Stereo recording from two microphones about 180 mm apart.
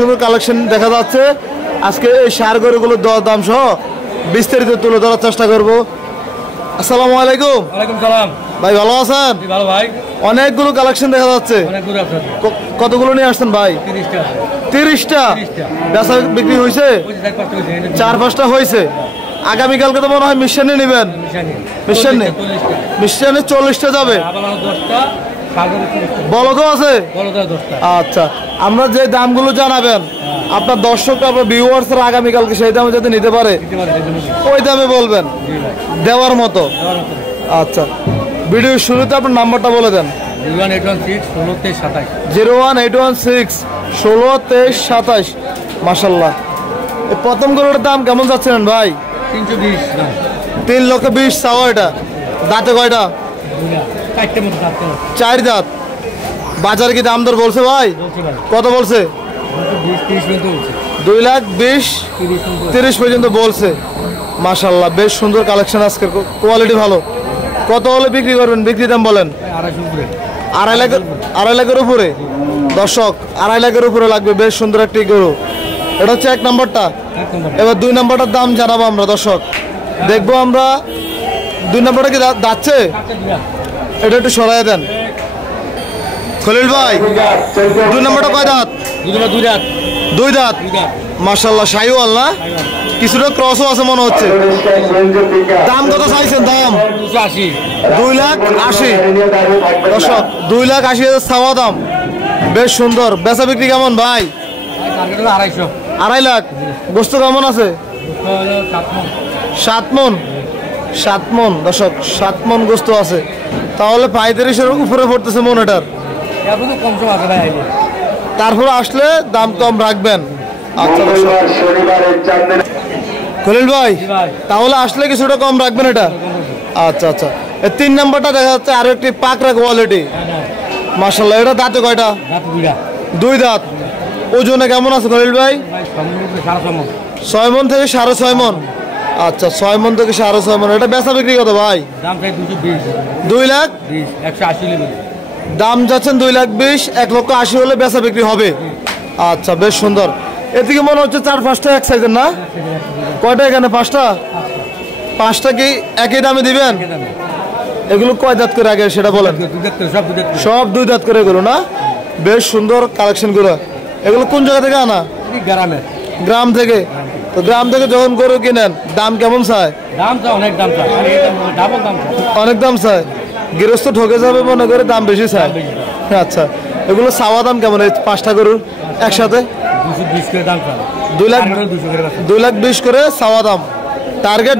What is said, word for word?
Collection দেখা যাচ্ছে। আজকে এই ষাঁড় গরুগুলোর দর দাম সহ বিস্তারিত তুলে ধরার চেষ্টা করব। আসসালামু আলাইকুম। ওয়ালাইকুম সালাম। ভাই ভালো আছেন? ভালো ভাই। অনেকগুলো কালেকশন দেখা যাচ্ছে। অনেকগুলো আছে। কতগুলো নিয়ে আসছেন ভাই? তিরিশটা। তিরিশটা বেচা বিক্রি হয়েছে? চার পাঁচটা হয়েছে। আগামী কালকে তো মনে হয় মিশনে নেবেন। মিশনে মিশনে চল্লিশটা যাবে। বলদও আছে? আচ্ছা, আমরা যে দামগুলো জানাবেন আপনার দর্শকরা আপনার ভিউয়ার্সরা আগামীকালকে সেই দামে যদি নিতে পারে ওই দামে বলবেন দেওয়ার মতো। আচ্ছা, ভিডিওর শুরুতে আপনার নাম্বারটা বলে দেন। Zero one eight one six ষোলো তেইশ সাতাইশ। মাসাল্লাহ, প্রথম গরুটার দাম কেমন যাচ্ছিলেন ভাই? তিনশো বিশ। তিন লক্ষ বিশ চাওয়া। এটা দাঁতে কয়টা? চার দাঁত। বাজারে কি দাম দর বলছে ভাই? কত বলছে? দুই লাখ বিশ তিরিশ পর্যন্ত বলছে। মাশাল্লাহ, বেশ সুন্দর কালেকশন আজকের, কোয়ালিটি ভালো। কত হলে বিক্রি করবেন? বিক্রি দাম বলেন। আড়াই লাখ। আড়াই লাখের উপরে দর্শক, আড়াই লাখের উপরে লাগবে। বেশ সুন্দর একটি গরু। এটা হচ্ছে এক নম্বরটা। এবার দুই নম্বরটার দাম জানাবো আমরা দর্শক, দেখবো আমরা দুই নম্বরটা কি যাচ্ছে। এটা একটু সরাই দেন খলিল ভাই। দুই নম্বরটা কয় দাঁত? দুই দাঁত। দুই দাঁত। মাশাআল্লাহ, শাহিওয়াল না? কিছুটা ক্রসও আছে মনে হচ্ছে। দাম কত চাইছেন? দাম দুই লাখ আশি। দর্শক, দুই লাখ আশি হাজার চাওয়া দাম। বেশ সুন্দর। বেচা বিক্রি কেমন ভাই? আড়াইশো। আড়াই লাখ। গোস্ত কেমন আছে? সাত মন। সাত মন দর্শক, সাত মন গোস্ত আছে। তাহলে পঁয়ত্রিশের উপরে পড়তেছে মন এটার। তারপর আসলে দাম কম রাখবেন। আচ্ছা খলিল ভাই, তাহলে আসলে কিছুটা কম রাখবেন এটা। আচ্ছা আচ্ছা, তিন নাম্বারটা দেখা যাচ্ছে আরো একটি পাকড়া কোয়ালিটি। মাশাআল্লাহ, এটা দাঁতে কয়টা? দুই দাঁত। ওজনে কেমন আছে খলিল ভাই? ছয় মন থেকে সাড়ে ছয় মন। আচ্ছা, ছয় মন থেকে সাড়ে ছয় মন। এটা বেচা বিক্রি কত ভাই? দুই লাখ দাম যাচ্ছেন। দুই লাখ বিশ, এক লক্ষ আশি হলে বেচা বিক্রি হবে। আচ্ছা, বেশ সুন্দর। এদিকে মনে হচ্ছে চার পাঁচটা এক সাইজের না? কয়টা এখানে? পাঁচটা। পাঁচটা কি একই দামে দিবেন? এগুলো কয় দাঁত করে আগে সেটা বলেন। সব দুই দাঁত করে এগুলো না? বেশ সুন্দর কালেকশন গুলো। এগুলো কোন জায়গা থেকে আনা? গ্রাম থেকে। তো গ্রাম থেকে যখন গরু কিনেন দাম কেমন চায়? অনেক দাম চায়। অনেক দাম চায়। গৃহস্থ ঠকে যাবে মনে করে দাম বেশি চায়। আচ্ছা, এগুলো চাওয়া দাম কেমন এই পাঁচটা গরুর একসাথে? দুই লাখ দুই লাখ বিশ করে চাওয়া দাম। টার্গেট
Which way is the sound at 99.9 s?
Centre (ahead or behind).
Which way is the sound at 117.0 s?
15° left (ahead or behind).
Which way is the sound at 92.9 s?
5° left (ahead or behind).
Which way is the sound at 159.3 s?
15° left (ahead or behind).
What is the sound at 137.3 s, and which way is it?
A man's voice, centre (ahead or behind).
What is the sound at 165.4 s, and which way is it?
Speech, 20° left (ahead or behind).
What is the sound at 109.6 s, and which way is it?
Speech, 5° right (ahead or behind).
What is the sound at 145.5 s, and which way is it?
A man's voice, centre (ahead or behind).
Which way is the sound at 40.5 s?
5° left (ahead or behind).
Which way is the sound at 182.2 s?
Centre (ahead or behind).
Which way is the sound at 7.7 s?
10° left (ahead or behind).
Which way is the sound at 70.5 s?
Centre (ahead or behind).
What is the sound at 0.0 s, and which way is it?
A man's voice, centre (ahead or behind).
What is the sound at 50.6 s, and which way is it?
Speech, centre (ahead or behind).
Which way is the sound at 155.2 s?
Centre (ahead or behind).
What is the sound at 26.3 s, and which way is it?
A man's voice, 5° right (ahead or behind).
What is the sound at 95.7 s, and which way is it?
A man's voice, 25° right (ahead or behind).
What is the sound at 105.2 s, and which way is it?
Speech, 20° left (ahead or behind).